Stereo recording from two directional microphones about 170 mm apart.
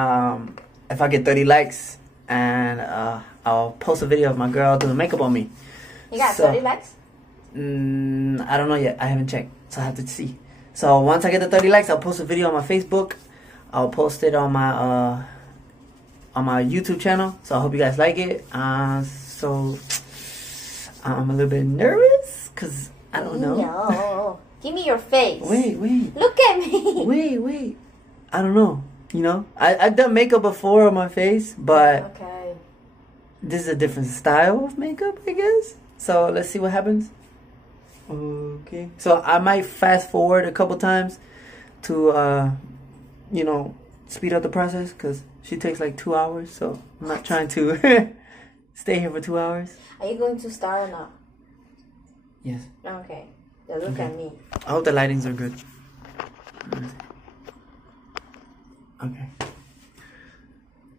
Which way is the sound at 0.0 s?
5° right (ahead or behind).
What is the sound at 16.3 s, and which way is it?
Speech, 5° left (ahead or behind).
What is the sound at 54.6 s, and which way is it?
Speech, centre (ahead or behind).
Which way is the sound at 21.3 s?
5° left (ahead or behind).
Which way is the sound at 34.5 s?
10° left (ahead or behind).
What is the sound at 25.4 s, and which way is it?
A woman's voice, centre (ahead or behind).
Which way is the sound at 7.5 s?
5° left (ahead or behind).